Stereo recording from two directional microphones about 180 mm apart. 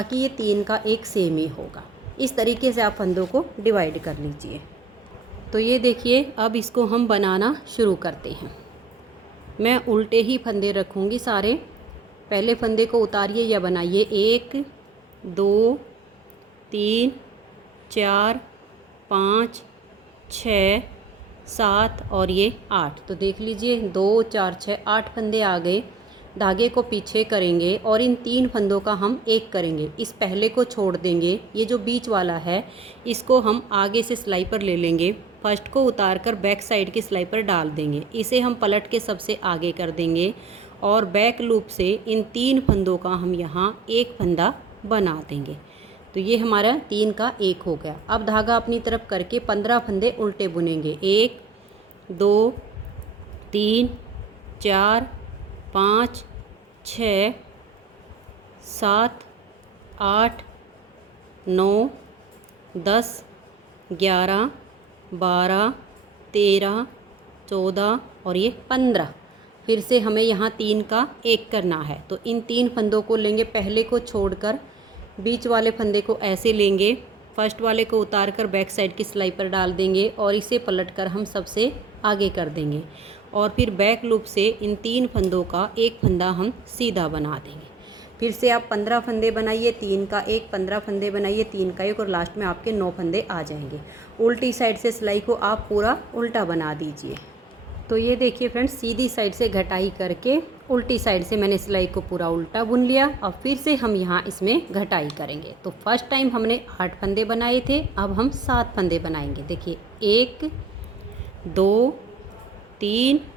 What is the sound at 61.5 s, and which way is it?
Speech, 35° right (ahead or behind).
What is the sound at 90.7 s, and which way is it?
A woman's voice, 15° right (ahead or behind).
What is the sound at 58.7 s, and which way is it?
Speech, 35° right (ahead or behind).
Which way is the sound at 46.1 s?
30° right (ahead or behind).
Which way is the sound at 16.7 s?
40° right (ahead or behind).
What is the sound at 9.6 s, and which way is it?
Speech, 35° right (ahead or behind).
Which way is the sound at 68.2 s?
35° right (ahead or behind).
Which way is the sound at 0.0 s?
20° right (ahead or behind).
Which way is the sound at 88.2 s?
15° right (ahead or behind).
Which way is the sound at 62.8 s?
35° right (ahead or behind).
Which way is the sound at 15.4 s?
40° right (ahead or behind).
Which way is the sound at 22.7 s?
30° right (ahead or behind).